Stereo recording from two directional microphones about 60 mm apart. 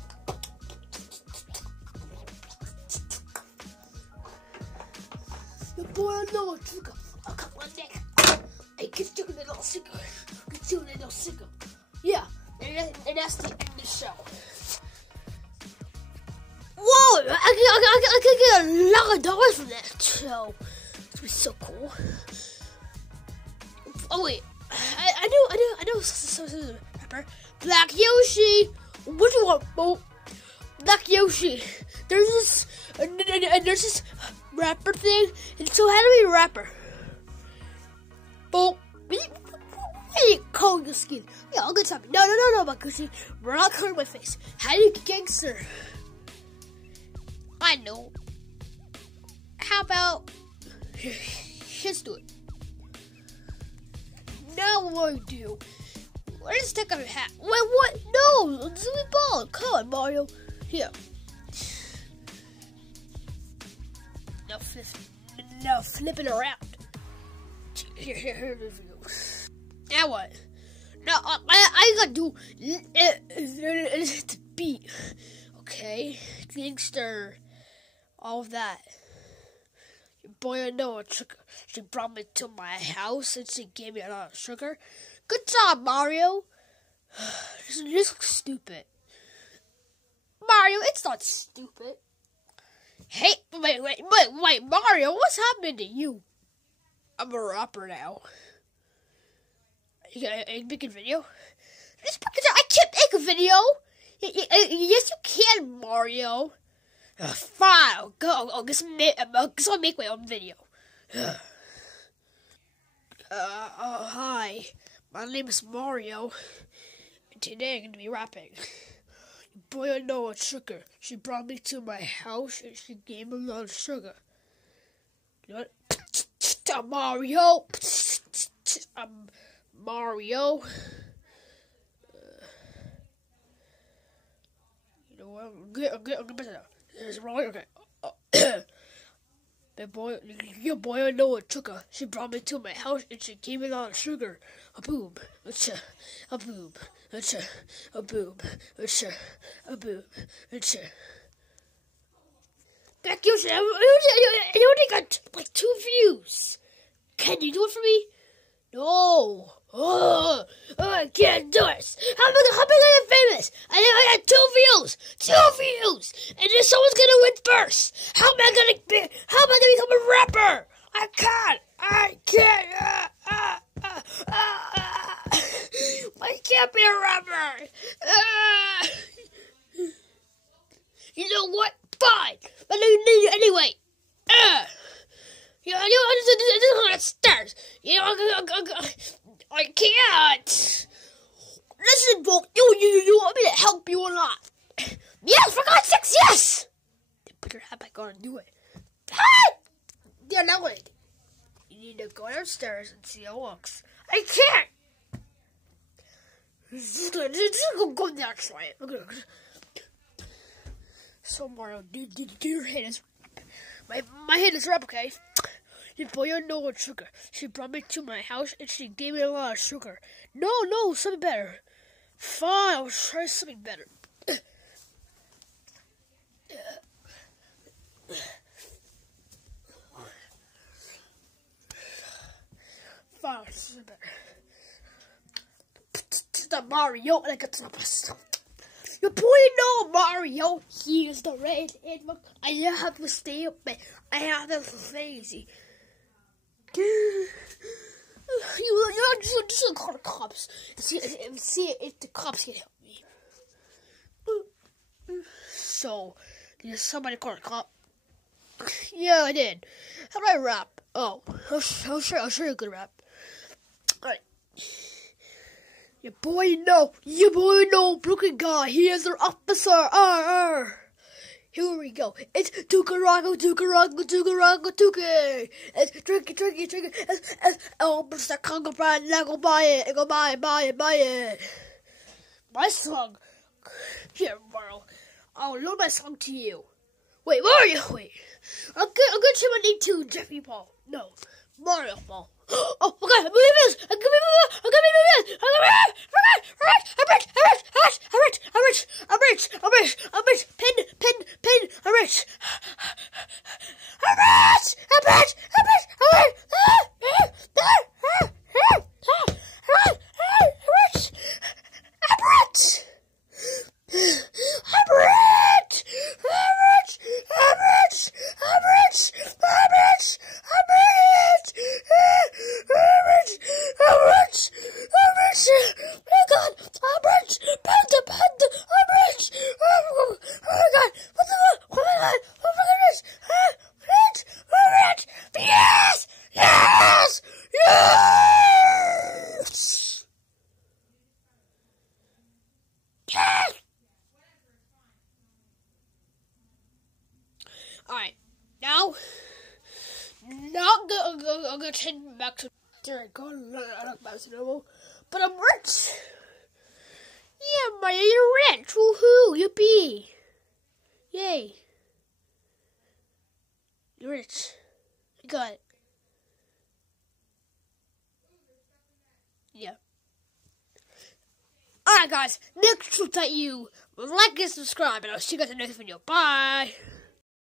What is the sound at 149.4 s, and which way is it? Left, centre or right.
Speech, right.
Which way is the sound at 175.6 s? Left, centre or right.
Centre.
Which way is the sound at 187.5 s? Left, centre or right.
Centre.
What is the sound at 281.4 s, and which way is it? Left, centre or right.
Speech, right.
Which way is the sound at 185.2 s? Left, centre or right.
Centre.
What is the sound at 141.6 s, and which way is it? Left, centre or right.
Speech, centre.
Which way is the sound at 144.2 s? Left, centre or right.
Centre.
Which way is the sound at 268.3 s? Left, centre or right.
Centre.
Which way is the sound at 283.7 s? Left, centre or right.
Right.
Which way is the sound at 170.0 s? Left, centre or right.
Centre.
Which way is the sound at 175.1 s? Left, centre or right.
Left.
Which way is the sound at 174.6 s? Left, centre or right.
Left.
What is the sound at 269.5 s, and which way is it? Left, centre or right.
Speech, centre.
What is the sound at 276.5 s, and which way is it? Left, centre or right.
Speech, centre.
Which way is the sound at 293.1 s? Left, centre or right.
Left.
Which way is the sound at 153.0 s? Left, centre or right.
Left.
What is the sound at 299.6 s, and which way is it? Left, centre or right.
Speech, centre.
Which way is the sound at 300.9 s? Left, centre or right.
Left.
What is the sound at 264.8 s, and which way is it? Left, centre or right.
Wheeze, right.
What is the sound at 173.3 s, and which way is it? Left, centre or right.
Groan, left.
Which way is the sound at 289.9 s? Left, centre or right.
Right.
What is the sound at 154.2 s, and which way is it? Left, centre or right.
A woman's voice, left.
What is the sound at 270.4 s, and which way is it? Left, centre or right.
Speech, right.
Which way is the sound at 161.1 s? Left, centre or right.
Left.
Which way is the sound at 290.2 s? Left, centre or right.
Right.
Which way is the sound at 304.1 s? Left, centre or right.
Left.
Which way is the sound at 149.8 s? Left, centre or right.
Centre.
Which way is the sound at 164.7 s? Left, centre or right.
Centre.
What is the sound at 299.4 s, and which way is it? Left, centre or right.
Speech, left.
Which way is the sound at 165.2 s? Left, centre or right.
Centre.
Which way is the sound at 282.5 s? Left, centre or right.
Centre.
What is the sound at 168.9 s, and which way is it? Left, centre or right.
Speech, left.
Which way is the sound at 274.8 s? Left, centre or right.
Centre.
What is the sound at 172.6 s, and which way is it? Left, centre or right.
Speech, left.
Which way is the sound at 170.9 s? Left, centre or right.
Left.